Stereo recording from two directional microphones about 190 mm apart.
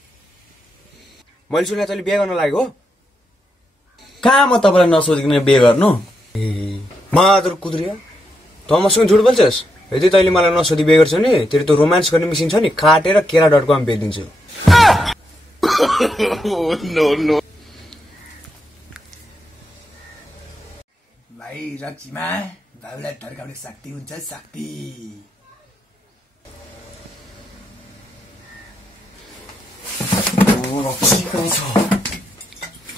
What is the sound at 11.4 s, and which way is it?
Speech, 25° left (ahead or behind).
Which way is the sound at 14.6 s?
Centre (ahead or behind).